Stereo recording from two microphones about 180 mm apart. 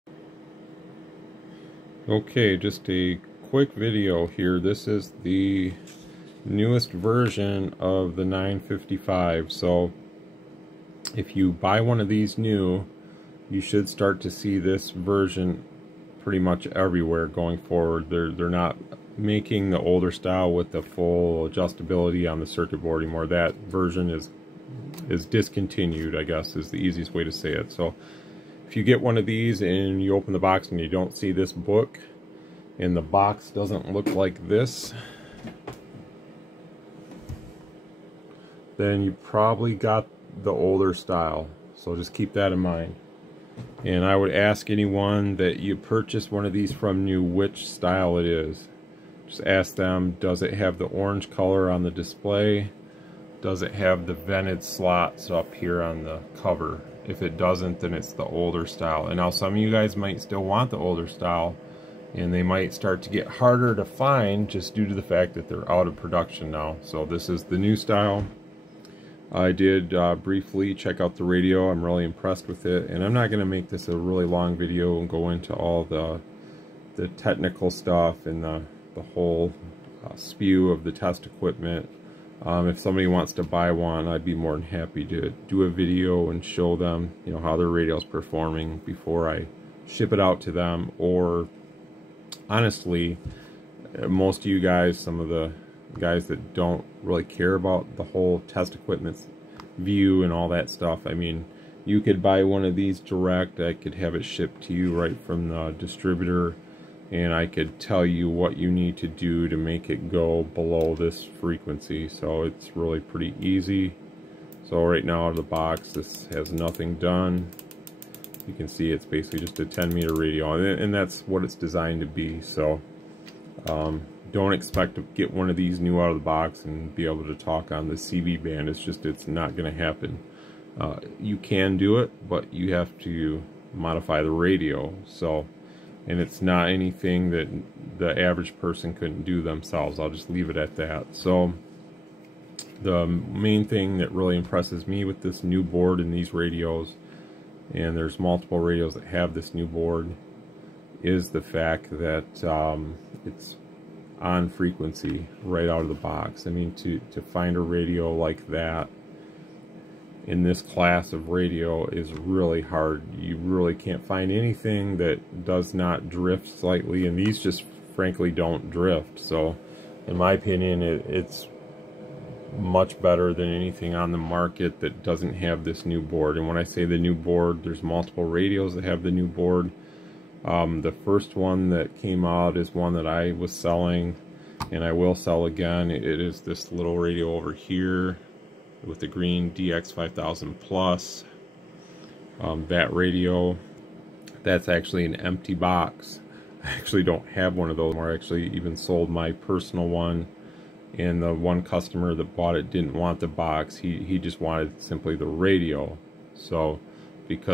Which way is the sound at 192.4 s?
10° right (ahead or behind).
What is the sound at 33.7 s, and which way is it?
Speech, 5° right (ahead or behind).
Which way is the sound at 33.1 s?
15° left (ahead or behind).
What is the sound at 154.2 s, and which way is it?
Speech, 10° right (ahead or behind).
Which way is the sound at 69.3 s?
10° right (ahead or behind).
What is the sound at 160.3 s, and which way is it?
Speech, 10° right (ahead or behind).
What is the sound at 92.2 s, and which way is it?
Speech, 10° right (ahead or behind).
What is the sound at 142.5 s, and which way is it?
Speech, 10° right (ahead or behind).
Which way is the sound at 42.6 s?
15° left (ahead or behind).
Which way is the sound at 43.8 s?
Centre (ahead or behind).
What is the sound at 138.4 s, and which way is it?
Speech, 10° right (ahead or behind).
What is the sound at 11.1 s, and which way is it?
Speech, 5° right (ahead or behind).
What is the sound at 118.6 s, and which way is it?
Speech, 10° right (ahead or behind).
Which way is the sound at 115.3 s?
10° right (ahead or behind).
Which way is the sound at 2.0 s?
10° right (ahead or behind).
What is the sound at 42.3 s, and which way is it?
Speech, centre (ahead or behind).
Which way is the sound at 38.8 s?
15° right (ahead or behind).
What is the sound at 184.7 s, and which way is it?
Speech, 5° right (ahead or behind).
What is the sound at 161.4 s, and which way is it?
Speech, 10° right (ahead or behind).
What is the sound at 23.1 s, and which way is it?
Speech, 10° right (ahead or behind).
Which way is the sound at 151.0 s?
10° right (ahead or behind).